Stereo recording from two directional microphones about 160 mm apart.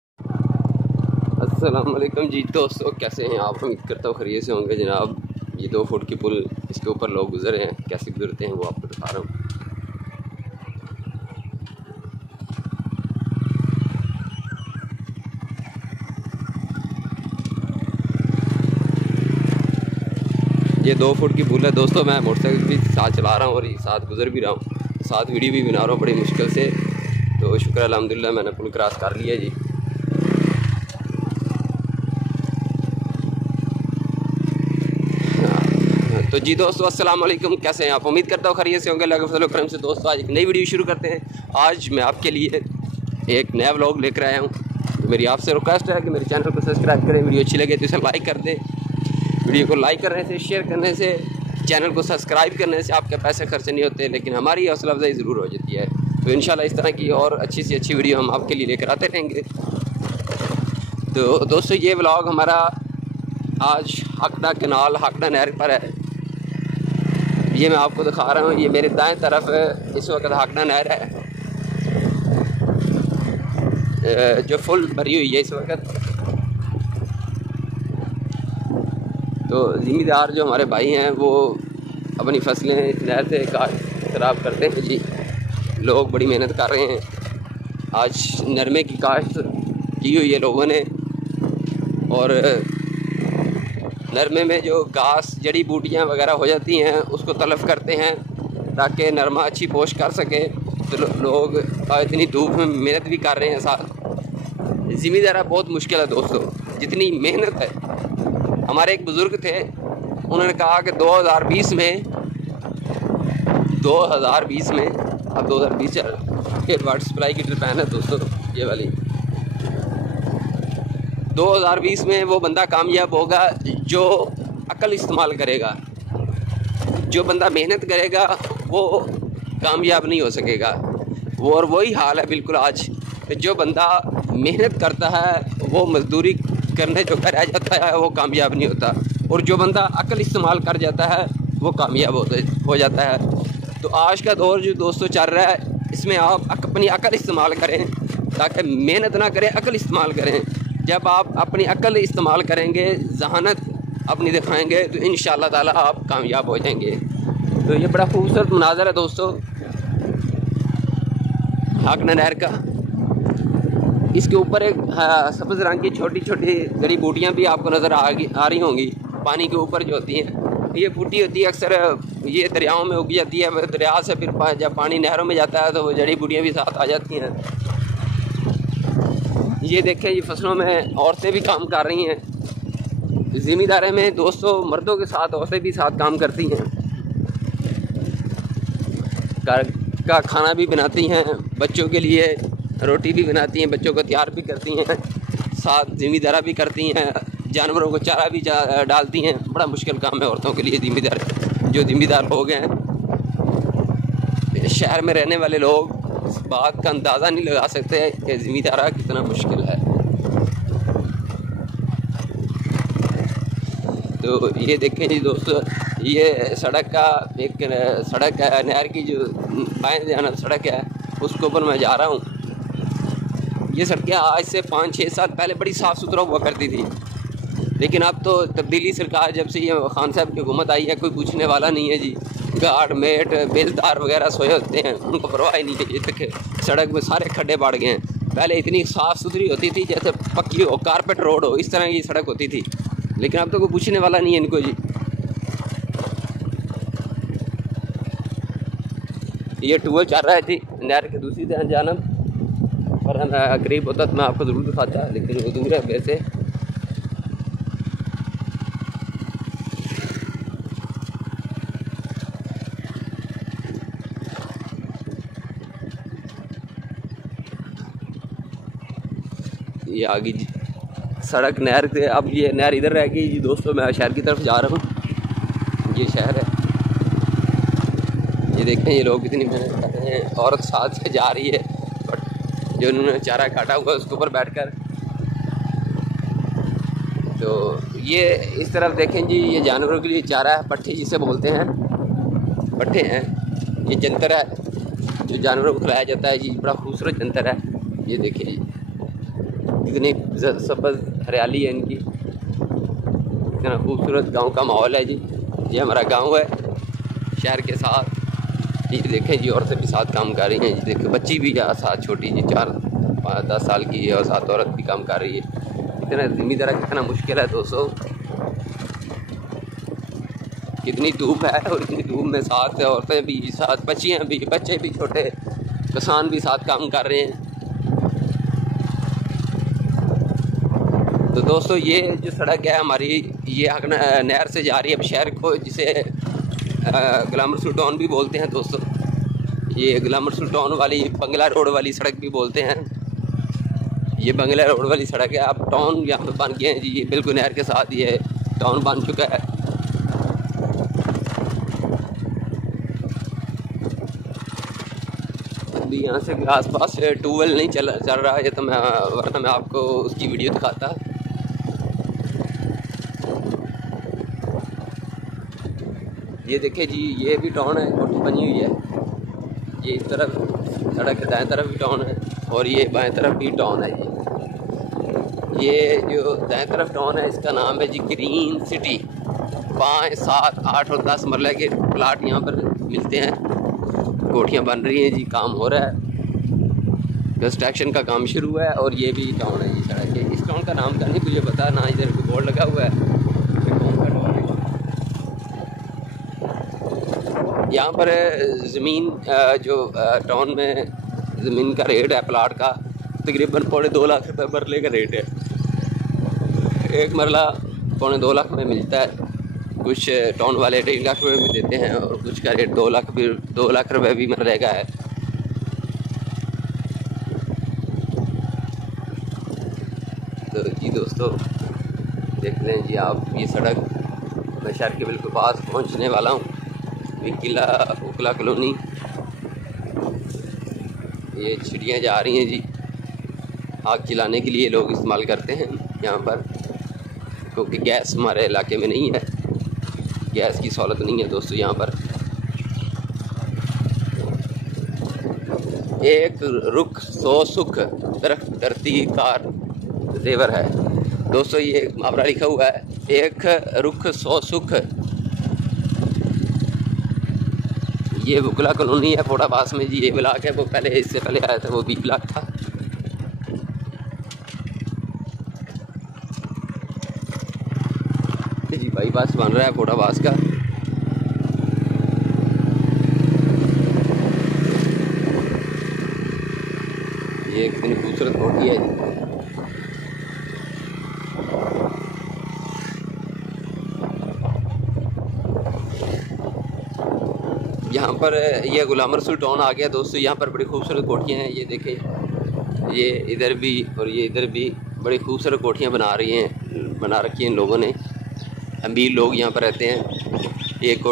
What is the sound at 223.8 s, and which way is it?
Speech, 35° right (ahead or behind).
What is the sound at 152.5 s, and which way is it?
Speech, 55° right (ahead or behind).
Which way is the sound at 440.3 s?
40° right (ahead or behind).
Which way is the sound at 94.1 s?
40° right (ahead or behind).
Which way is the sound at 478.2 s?
25° right (ahead or behind).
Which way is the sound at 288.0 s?
40° right (ahead or behind).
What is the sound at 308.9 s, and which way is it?
Speech, 40° right (ahead or behind).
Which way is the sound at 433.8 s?
40° right (ahead or behind).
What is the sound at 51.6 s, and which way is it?
Speech, 50° right (ahead or behind).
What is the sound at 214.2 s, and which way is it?
Speech, 35° right (ahead or behind).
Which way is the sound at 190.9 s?
35° right (ahead or behind).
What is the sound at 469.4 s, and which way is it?
Speech, 50° right (ahead or behind).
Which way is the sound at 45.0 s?
45° right (ahead or behind).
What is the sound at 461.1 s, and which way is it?
A man's voice, 35° right (ahead or behind).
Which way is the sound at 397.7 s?
50° right (ahead or behind).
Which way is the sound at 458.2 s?
30° right (ahead or behind).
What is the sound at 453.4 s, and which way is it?
Speech, 60° right (ahead or behind).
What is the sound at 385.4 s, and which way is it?
Speech, 30° right (ahead or behind).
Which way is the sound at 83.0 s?
Centre (ahead or behind).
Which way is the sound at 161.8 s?
50° right (ahead or behind).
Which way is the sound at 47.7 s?
50° right (ahead or behind).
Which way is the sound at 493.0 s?
50° right (ahead or behind).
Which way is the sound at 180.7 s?
45° right (ahead or behind).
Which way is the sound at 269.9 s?
40° right (ahead or behind).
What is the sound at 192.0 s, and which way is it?
Speech, 55° right (ahead or behind).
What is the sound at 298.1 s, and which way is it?
Speech, 30° right (ahead or behind).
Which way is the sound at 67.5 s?
45° right (ahead or behind).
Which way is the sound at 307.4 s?
55° right (ahead or behind).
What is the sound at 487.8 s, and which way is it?
Speech, 45° right (ahead or behind).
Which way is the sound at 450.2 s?
15° right (ahead or behind).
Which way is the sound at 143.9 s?
45° right (ahead or behind).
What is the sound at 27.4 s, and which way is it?
Speech, 45° right (ahead or behind).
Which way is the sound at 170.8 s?
70° right (ahead or behind).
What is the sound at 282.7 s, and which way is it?
Speech, 50° right (ahead or behind).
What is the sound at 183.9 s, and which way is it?
Speech, 50° right (ahead or behind).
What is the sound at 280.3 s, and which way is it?
Speech, 25° right (ahead or behind).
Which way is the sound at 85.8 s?
35° right (ahead or behind).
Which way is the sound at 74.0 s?
50° right (ahead or behind).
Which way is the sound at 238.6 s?
40° right (ahead or behind).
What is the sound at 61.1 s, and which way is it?
Speech, 45° right (ahead or behind).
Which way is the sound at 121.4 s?
45° right (ahead or behind).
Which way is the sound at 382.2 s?
35° right (ahead or behind).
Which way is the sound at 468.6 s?
20° right (ahead or behind).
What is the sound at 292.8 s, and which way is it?
Speech, 55° right (ahead or behind).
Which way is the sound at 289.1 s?
30° right (ahead or behind).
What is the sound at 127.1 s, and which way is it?
Speech, 45° right (ahead or behind).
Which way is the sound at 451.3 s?
60° right (ahead or behind).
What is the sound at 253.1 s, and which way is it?
Speech, 10° left (ahead or behind).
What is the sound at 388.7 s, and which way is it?
Speech, 25° right (ahead or behind).